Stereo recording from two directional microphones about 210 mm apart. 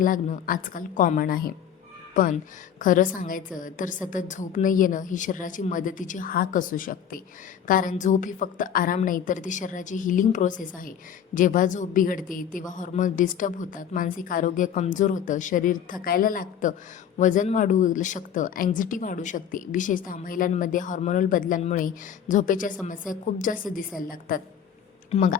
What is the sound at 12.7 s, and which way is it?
A woman's voice, 40° left (ahead or behind).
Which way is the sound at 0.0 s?
40° left (ahead or behind).